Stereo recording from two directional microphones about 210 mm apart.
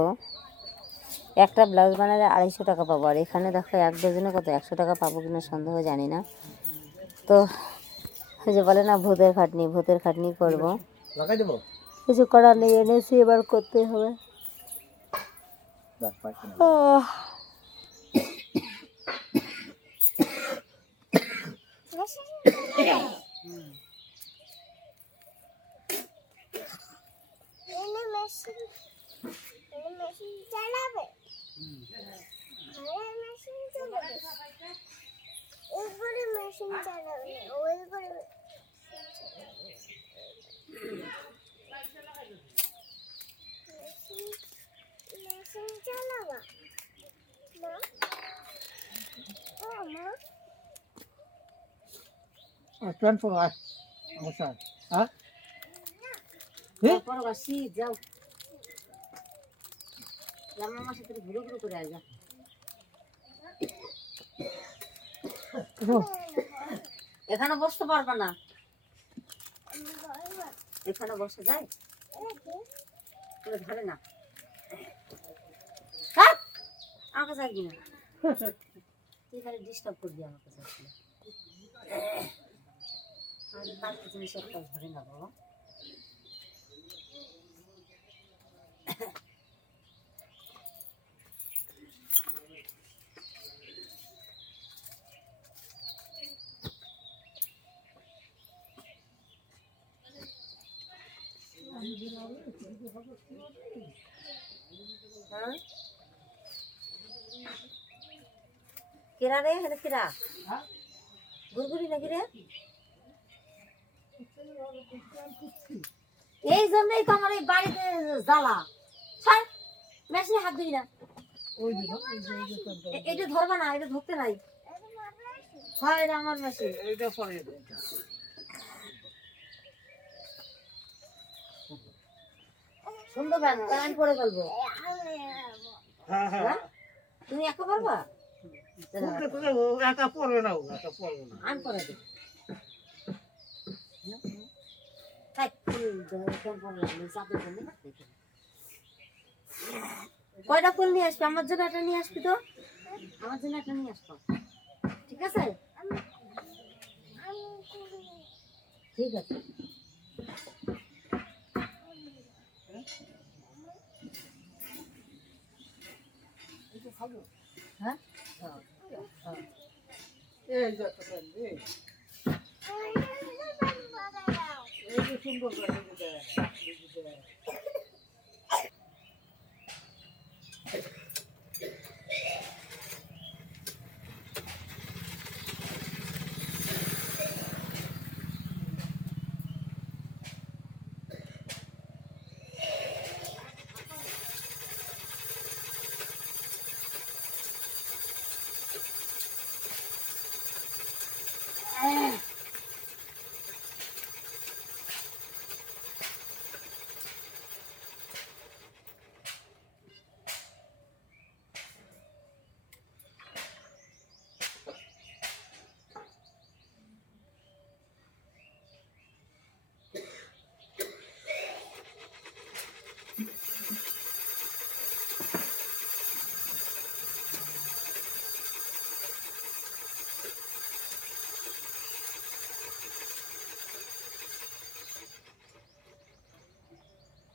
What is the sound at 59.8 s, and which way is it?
Bird, 25° right (ahead or behind).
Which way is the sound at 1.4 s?
5° right (ahead or behind).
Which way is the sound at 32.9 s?
10° left (ahead or behind).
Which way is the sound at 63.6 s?
25° right (ahead or behind).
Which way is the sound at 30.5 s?
10° left (ahead or behind).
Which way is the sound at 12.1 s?
10° right (ahead or behind).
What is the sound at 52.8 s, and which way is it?
Speech, 25° right (ahead or behind).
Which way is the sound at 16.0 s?
Centre (ahead or behind).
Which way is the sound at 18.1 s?
5° left (ahead or behind).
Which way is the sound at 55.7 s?
25° right (ahead or behind).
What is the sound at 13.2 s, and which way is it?
Speech, 5° right (ahead or behind).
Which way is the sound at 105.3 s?
15° left (ahead or behind).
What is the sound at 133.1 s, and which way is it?
Speech, 5° left (ahead or behind).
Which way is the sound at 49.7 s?
15° left (ahead or behind).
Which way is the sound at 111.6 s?
10° left (ahead or behind).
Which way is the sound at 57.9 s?
25° right (ahead or behind).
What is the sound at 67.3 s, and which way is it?
Speech, 10° left (ahead or behind).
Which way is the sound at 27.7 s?
15° left (ahead or behind).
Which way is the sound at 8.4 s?
10° right (ahead or behind).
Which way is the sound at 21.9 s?
15° left (ahead or behind).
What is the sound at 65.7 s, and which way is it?
Speech, 25° right (ahead or behind).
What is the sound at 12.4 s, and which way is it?
Speech, 5° left (ahead or behind).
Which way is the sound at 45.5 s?
10° left (ahead or behind).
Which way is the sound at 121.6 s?
10° left (ahead or behind).